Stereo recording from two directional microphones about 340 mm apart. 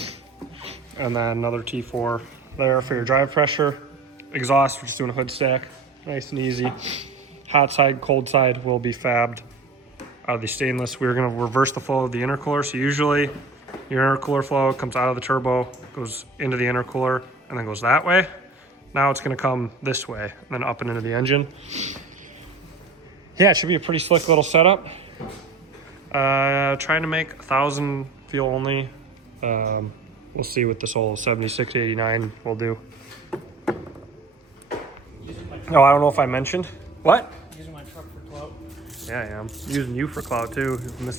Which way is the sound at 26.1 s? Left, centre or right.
Centre.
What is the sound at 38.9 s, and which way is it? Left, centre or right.
Speech, centre.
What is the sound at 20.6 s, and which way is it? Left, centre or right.
Speech, centre.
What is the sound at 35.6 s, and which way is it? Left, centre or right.
A man's voice, centre.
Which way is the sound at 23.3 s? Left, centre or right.
Centre.